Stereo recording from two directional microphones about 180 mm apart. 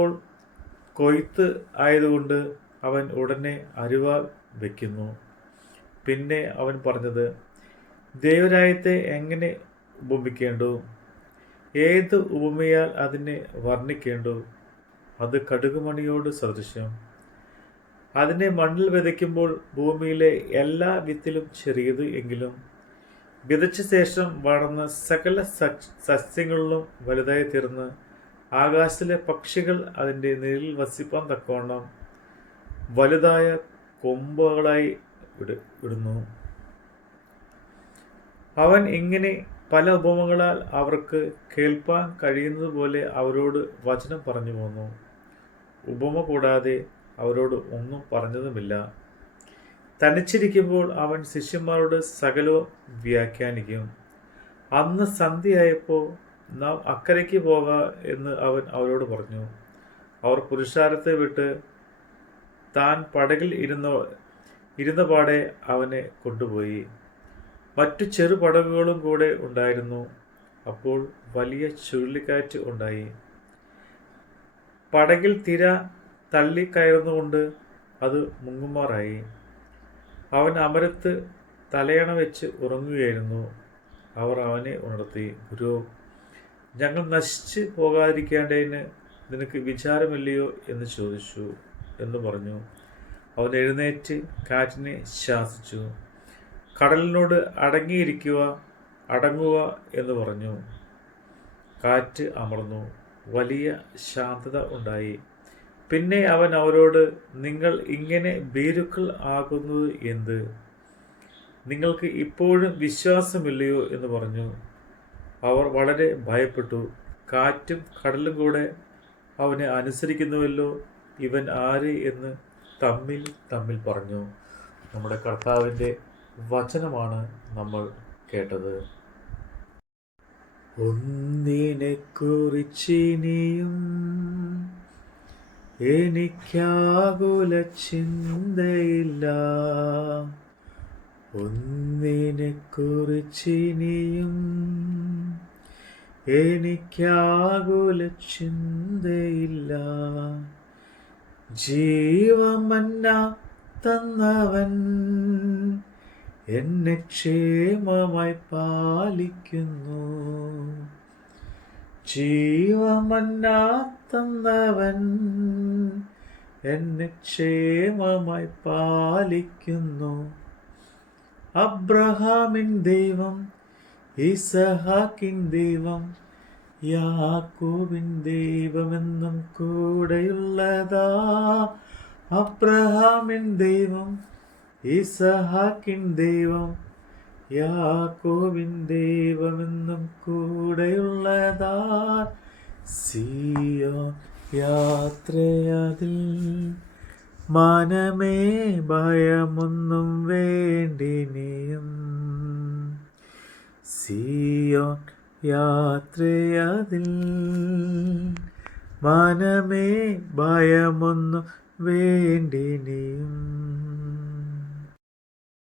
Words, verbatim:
അപ്പോൾ കൊയ്ത്ത് ആയതുകൊണ്ട് അവൻ ഉടനെ അരിവാൾ വയ്ക്കുന്നു. പിന്നെ അവൻ പറഞ്ഞത്, ദൈവരാജ്യത്തെ എങ്ങനെ ഉപമിക്കേണ്ടു? ഏത് ഉപമയാൽ അതിനെ വർണ്ണിക്കേണ്ടു? അത് കടുകുമണിയോട് സദൃശ്യം. അതിനെ മണ്ണിൽ വിതയ്ക്കുമ്പോൾ ഭൂമിയിലെ എല്ലാ വിത്തിലും ചെറിയത് എങ്കിലും വിതച്ച ശേഷം വളർന്ന സകല സസ്യങ്ങളിലും വലുതായി തീർന്ന് ആകാശത്തിലെ പക്ഷികൾ അതിൻ്റെ നിഴലിൽ വസിപ്പാൻ തക്കവണ്ണം വലുതായ കൊമ്പുകളായി വിട വിടുന്നു അവൻ ഇങ്ങനെ പല ഉപമകളാൽ അവർക്ക് കേൾപ്പാൻ കഴിയുന്നത് പോലെ അവരോട് വചനം പറഞ്ഞു പോന്നു. ഉപമ കൂടാതെ അവരോട് ഒന്നും പറഞ്ഞതുമില്ല. തനിച്ചിരിക്കുമ്പോൾ അവൻ ശിഷ്യന്മാരോട് സകലവും വ്യാഖ്യാനിക്കും. അന്ന് സന്ധ്യയായപ്പോൾ നാം അക്കരയ്ക്ക് പോക എന്ന് അവൻ അവരോട് പറഞ്ഞു. അവർ പുരുഷാരത്തെ വിട്ട് താൻ പടകിൽ ഇരുന്ന ഇരുന്ന പാടെ അവനെ കൊണ്ടുപോയി. മറ്റു ചെറു പടകുകളും കൂടെ ഉണ്ടായിരുന്നു. അപ്പോൾ വലിയ ചുഴലിക്കാറ്റ് ഉണ്ടായി. പടകിൽ തിര തള്ളിക്കയറുന്നുകൊണ്ട് അത് മുങ്ങുമാറായി. അവൻ അമരത്ത് തലയണ വെച്ച് ഉറങ്ങുകയായിരുന്നു. അവർ അവനെ ഉണർത്തി, ഗുരു, ഞങ്ങൾ നശിച്ച് പോകാതിരിക്കേണ്ടതിന് നിനക്ക് വിചാരമില്ലയോ എന്ന് ചോദിച്ചു എന്ന് പറഞ്ഞു. അവൻ എഴുന്നേറ്റ് കാറ്റിനെ ശാസിച്ചു, കടലിനോട് അടങ്ങിയിരിക്കുക അടങ്ങുക എന്ന് പറഞ്ഞു. കാറ്റ് അമർന്നു, വലിയ ശാന്തത ഉണ്ടായി. പിന്നെ അവൻ അവരോട്, നിങ്ങൾ ഇങ്ങനെ ഭീരുക്കൾ ആകുന്നത് എന്ത്? നിങ്ങൾക്ക് ഇപ്പോഴും വിശ്വാസമില്ലയോ എന്ന് പറഞ്ഞു. അവർ വളരെ ഭയപ്പെട്ടു. കാറ്റും കടലും കൂടെ അവനെ അനുസരിക്കുന്നുവല്ലോ, ഇവൻ ആര് എന്ന് തമ്മിൽ തമ്മിൽ പറഞ്ഞു. നമ്മുടെ കർത്താവിൻ്റെ വചനമാണ് നമ്മൾ കേട്ടത്. ഒന്നിനെ കുറിച്ചിനിയും എനിക്കാകുല ചിന്തയില്ല, ഒന്നിനെ കുറിച്ചിനിയും എനിക്കാകുല ചിന്തയില്ല. ജീവമന്ന തന്നവൻ എന്നെ ക്ഷേമമായി പാലിക്കുന്നു. ജീവമന്ന തന്നവൻ എന്നെ ക്ഷേമമായി പാലിക്കുന്നു. അബ്രഹാമിൻ ദൈവം, ഇസഹാക്കിൻ ദൈവം, യാക്കോബിൻ ദൈവമെന്നും കൂടെയുള്ളതാ. അബ്രഹാമിൻ ദൈവം, ഇസഹാക്കിൻ ദൈവം, യാക്കോബിൻ ദൈവമെന്നും കൂടെയുള്ളതാ. സിയോൻ യാത്രയതിൽ മനമേ ഭയമൊന്നും വേണ്ടിനിയും. സിയോൻ യാത്രയതിൽ മനമേ ഭയമൊന്നും വേണ്ടിനിയും.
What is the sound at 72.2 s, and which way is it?
Speech, 55° left (ahead or behind).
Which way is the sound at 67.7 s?
55° left (ahead or behind).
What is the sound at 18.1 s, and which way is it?
Speech, 50° left (ahead or behind).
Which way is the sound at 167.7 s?
50° left (ahead or behind).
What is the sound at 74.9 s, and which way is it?
Speech, 50° left (ahead or behind).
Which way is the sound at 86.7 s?
55° left (ahead or behind).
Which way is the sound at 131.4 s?
55° left (ahead or behind).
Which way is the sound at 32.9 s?
50° left (ahead or behind).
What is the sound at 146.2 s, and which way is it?
Mantra, 55° left (ahead or behind).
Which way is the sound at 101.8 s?
55° left (ahead or behind).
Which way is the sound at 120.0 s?
50° left (ahead or behind).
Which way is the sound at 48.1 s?
55° left (ahead or behind).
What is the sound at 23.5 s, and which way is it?
Speech, 50° left (ahead or behind).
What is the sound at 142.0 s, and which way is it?
Mantra, 55° left (ahead or behind).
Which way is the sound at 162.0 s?
50° left (ahead or behind).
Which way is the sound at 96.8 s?
55° left (ahead or behind).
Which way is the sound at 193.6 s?
50° left (ahead or behind).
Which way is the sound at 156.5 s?
55° left (ahead or behind).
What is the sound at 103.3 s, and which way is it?
Speech, 55° left (ahead or behind).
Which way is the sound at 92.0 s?
55° left (ahead or behind).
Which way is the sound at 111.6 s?
55° left (ahead or behind).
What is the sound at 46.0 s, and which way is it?
A man's voice, 50° left (ahead or behind).